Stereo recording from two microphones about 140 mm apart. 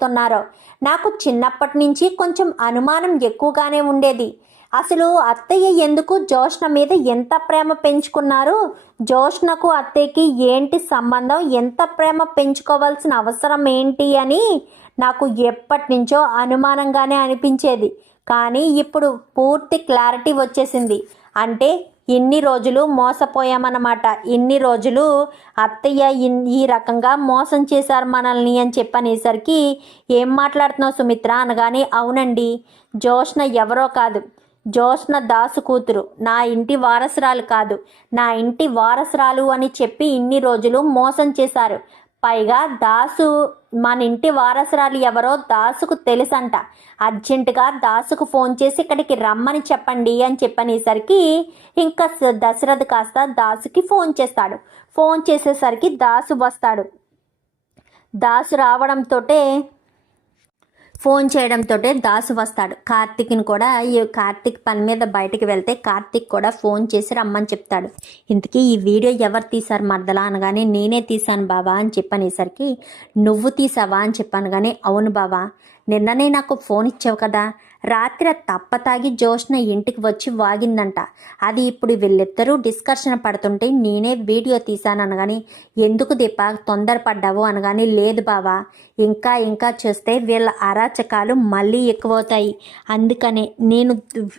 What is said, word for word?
చేస్తున్నారో. నాకు చిన్నప్పటి నుంచి కొంచెం అనుమానం ఎక్కువగానే ఉండేది. అసలు అత్తయ్య ఎందుకు జ్యోత్స్న మీద ఎంత ప్రేమ పెంచుకున్నారు, జ్యోత్స్నకు అత్తయ్యకి ఏంటి సంబంధం, ఎంత ప్రేమ పెంచుకోవాల్సిన అవసరం ఏంటి అని నాకు ఎప్పటి నుంచో అనుమానంగానే అనిపించేది. కానీ ఇప్పుడు పూర్తి క్లారిటీ వచ్చేసింది. అంటే ఇన్ని రోజులు మోసపోయామన్నమాట. ఇన్ని రోజులు అత్తయ్య ఈ రకంగా మోసం చేశారు మనల్ని అని చెప్పనేసరికి, ఏం మాట్లాడుతున్నావు సుమిత్ర అనగానే, అవునండి, జ్యోత్స్న ఎవరో కాదు, జ్యోత్స్న దాసు కూతురు, నా ఇంటి వారసురాలు కాదు, నా ఇంటి వారసురాలు అని చెప్పి ఇన్ని రోజులు మోసం చేశారు. పైగా దాసు మన ఇంటి వారసురాలు ఎవరో దాసుకు తెలుసంట. అర్జెంటుగా దాసుకు ఫోన్ చేసి ఇక్కడికి రమ్మని చెప్పండి అని చెప్పనేసరికి ఇంకా దశరథ్ కాస్త దాసుకి ఫోన్ చేస్తాడు. ఫోన్ చేసేసరికి దాసు వస్తాడు. దాసు రావడంతో ఫోన్ చేయడంతో దాసు వస్తాడు. కార్తీక్ని కూడా ఈ కార్తీక్ పని మీద బయటకు వెళ్తే కార్తీక్ కూడా ఫోన్ చేసి రమ్మని చెప్తాడు. ఇంతకీ ఈ వీడియో ఎవరు తీశారు మర్దలా అనగానే, నేనే తీశాను బావా అని చెప్పనేసరికి, నువ్వు తీసావా అని చెప్పాను. కానీ అవును బావా, నిన్ననే నాకు ఫోన్ ఇచ్చావు కదా, రాత్రి తప్ప తాగి జ్యోత్స్న ఇంటికి వచ్చి వాగిందంట. అది ఇప్పుడు వీళ్ళిద్దరూ డిస్కషన్ పడుతుంటే నేనే వీడియో తీశాను అనగాని, ఎందుకు దీపా తొందరపడ్డావు అనగాని, లేదు బావా, ఇంకా ఇంకా చూస్తే వీళ్ళ అరాచకాలు మళ్ళీ ఎక్కువవుతాయి, అందుకనే నేను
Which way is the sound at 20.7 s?
5° left (ahead or behind).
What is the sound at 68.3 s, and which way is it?
Speech, 15° right (ahead or behind).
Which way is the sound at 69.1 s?
15° left (ahead or behind).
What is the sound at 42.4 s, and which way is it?
A woman's voice, 45° left (ahead or behind).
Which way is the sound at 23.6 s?
5° left (ahead or behind).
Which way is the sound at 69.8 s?
25° left (ahead or behind).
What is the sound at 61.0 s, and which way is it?
A woman's voice, 25° left (ahead or behind).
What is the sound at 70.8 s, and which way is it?
A woman's voice, 35° left (ahead or behind).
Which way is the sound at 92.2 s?
35° right (ahead or behind).